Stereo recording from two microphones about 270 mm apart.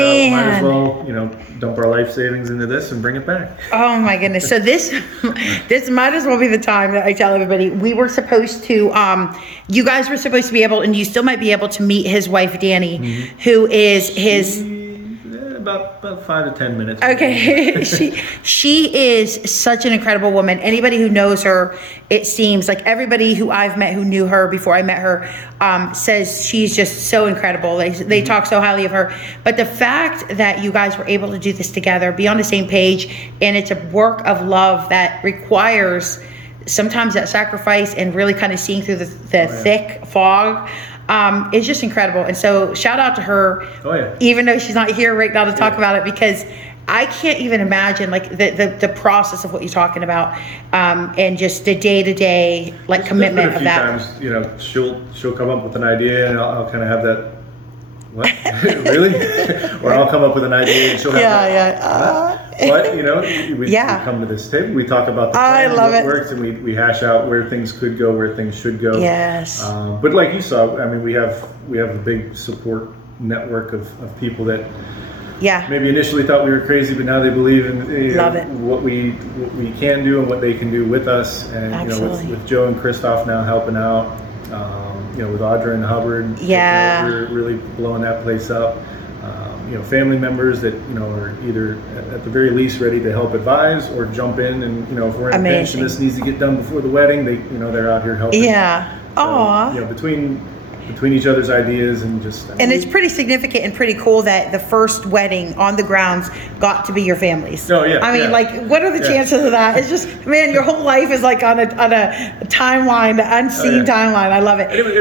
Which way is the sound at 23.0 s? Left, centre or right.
Centre.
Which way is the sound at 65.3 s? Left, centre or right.
Centre.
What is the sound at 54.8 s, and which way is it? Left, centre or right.
Speech, centre.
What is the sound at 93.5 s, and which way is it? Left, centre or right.
A man's voice, centre.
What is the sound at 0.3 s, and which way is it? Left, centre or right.
Music, centre.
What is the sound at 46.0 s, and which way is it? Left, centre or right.
A woman's voice, centre.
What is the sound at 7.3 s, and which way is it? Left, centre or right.
A woman's voice, right.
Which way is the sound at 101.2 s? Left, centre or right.
Centre.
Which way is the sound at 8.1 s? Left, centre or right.
Centre.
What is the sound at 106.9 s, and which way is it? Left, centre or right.
A woman's voice, centre.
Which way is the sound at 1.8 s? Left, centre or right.
Centre.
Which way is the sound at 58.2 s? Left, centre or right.
Centre.